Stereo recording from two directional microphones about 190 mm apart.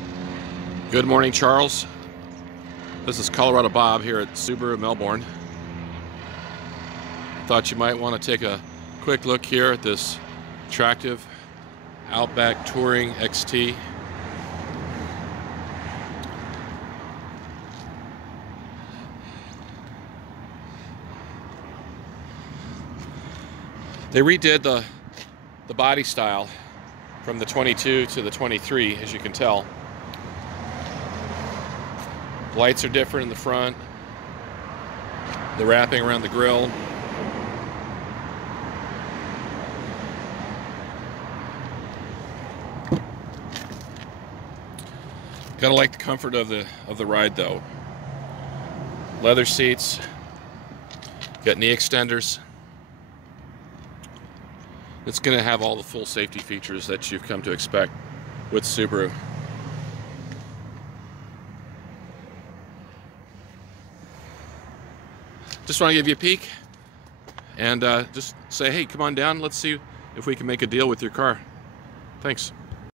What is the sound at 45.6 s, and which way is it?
Speech, 75° right (ahead or behind).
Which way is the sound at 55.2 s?
30° right (ahead or behind).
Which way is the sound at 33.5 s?
40° right (ahead or behind).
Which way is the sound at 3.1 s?
20° right (ahead or behind).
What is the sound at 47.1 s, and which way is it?
Speech, 40° right (ahead or behind).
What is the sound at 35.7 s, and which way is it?
Speech, 40° right (ahead or behind).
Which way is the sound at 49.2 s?
40° right (ahead or behind).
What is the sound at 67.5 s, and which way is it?
Speech, 15° right (ahead or behind).